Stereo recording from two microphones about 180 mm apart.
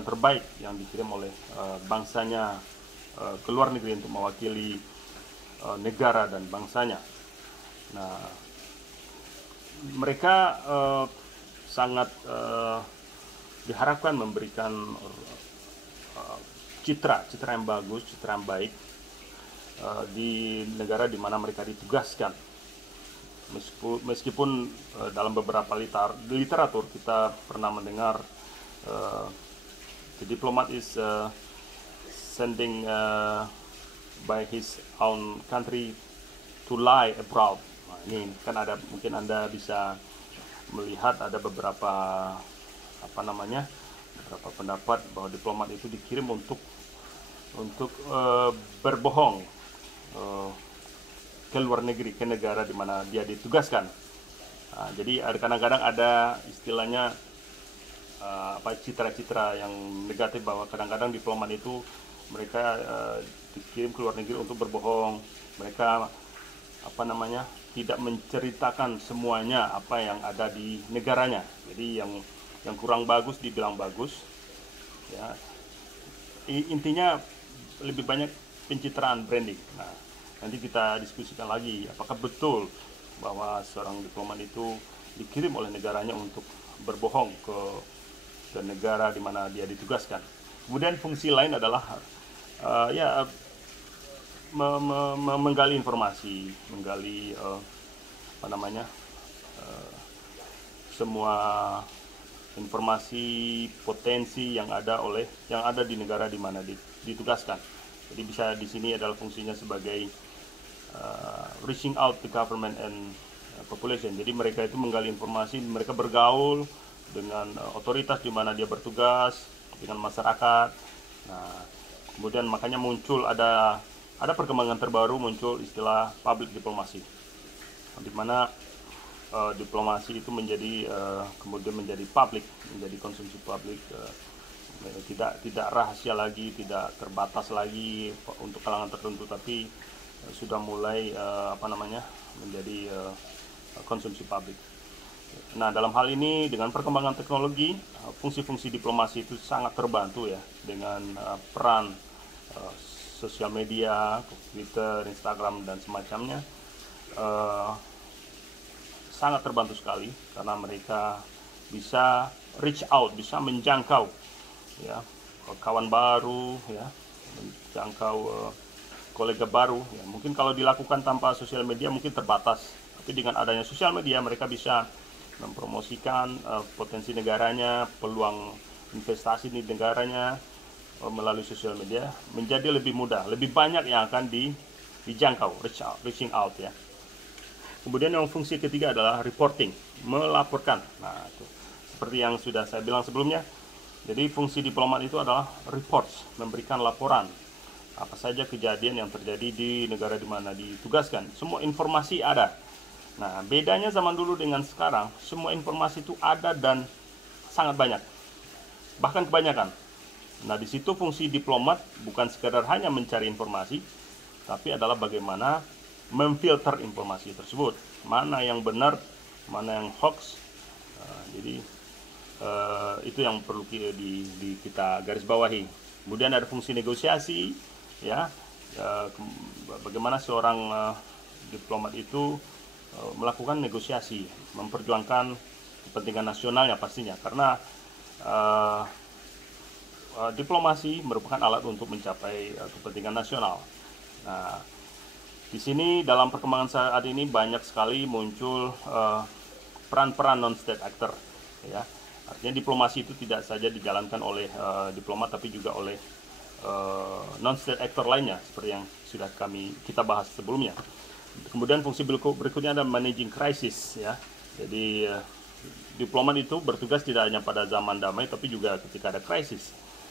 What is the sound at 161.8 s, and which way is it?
Speech, 5° right (ahead or behind).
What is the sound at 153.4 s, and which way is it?
Speech, 5° right (ahead or behind).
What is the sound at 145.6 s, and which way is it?
Speech, 5° right (ahead or behind).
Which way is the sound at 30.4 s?
5° right (ahead or behind).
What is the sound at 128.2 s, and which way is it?
Speech, 5° right (ahead or behind).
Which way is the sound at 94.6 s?
5° right (ahead or behind).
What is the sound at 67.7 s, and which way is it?
Speech, 5° right (ahead or behind).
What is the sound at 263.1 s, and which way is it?
Speech, 30° left (ahead or behind).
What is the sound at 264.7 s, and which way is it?
Speech, 10° right (ahead or behind).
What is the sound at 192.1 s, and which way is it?
Speech, 5° right (ahead or behind).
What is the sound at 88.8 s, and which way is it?
Speech, centre (ahead or behind).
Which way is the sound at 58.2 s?
Centre (ahead or behind).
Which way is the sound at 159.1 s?
Centre (ahead or behind).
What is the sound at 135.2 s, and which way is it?
Speech, 5° left (ahead or behind).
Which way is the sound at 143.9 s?
Centre (ahead or behind).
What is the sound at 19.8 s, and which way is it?
Speech, 10° left (ahead or behind).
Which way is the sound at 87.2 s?
5° right (ahead or behind).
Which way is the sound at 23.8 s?
Centre (ahead or behind).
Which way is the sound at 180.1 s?
5° right (ahead or behind).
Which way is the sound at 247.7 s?
5° right (ahead or behind).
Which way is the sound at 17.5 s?
5° right (ahead or behind).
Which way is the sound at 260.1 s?
5° right (ahead or behind).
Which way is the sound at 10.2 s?
5° right (ahead or behind).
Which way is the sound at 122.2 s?
Centre (ahead or behind).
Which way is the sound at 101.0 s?
Centre (ahead or behind).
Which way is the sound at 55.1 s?
5° right (ahead or behind).